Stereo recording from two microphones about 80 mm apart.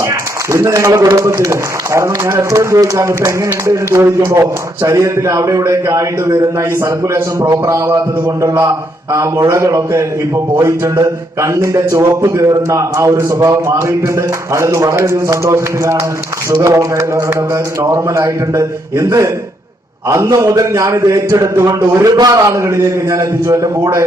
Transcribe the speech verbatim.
ഇന്ന് ഞങ്ങളുടെ കുടുംബത്തില്, കാരണം ഞാൻ എപ്പോഴും ചോദിക്കാം ഇപ്പൊ എങ്ങനെയുണ്ട് എന്ന് ചോദിക്കുമ്പോ ശരീരത്തിൽ അവിടെ ഇവിടെയൊക്കെ ആയിട്ട് വരുന്ന ഈ സർക്കുലേഷൻ പ്രോപ്പർ ആവാത്തത് കൊണ്ടുള്ള ആ മുഴകളൊക്കെ ഇപ്പൊ പോയിട്ടുണ്ട്. കണ്ണിന്റെ ചുവപ്പ് കയറുന്ന ആ ഒരു സ്വഭാവം മാറിയിട്ടുണ്ട്. അടുത്ത് വളരെയധികം സന്തോഷത്തിലാണ്. ഷുഗറൊക്കെ നോർമൽ ആയിട്ടുണ്ട്. എന്ത് അന്ന് മുതൽ ഞാനിത് ഏറ്റെടുത്തുകൊണ്ട് ഒരുപാട് ആളുകളിലേക്ക് ഞാൻ എത്തിച്ചു. എന്റെ കൂടെ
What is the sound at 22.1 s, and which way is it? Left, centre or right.
A man's voice, right.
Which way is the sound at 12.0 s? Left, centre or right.
Right.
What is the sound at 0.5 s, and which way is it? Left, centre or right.
A man's voice, right.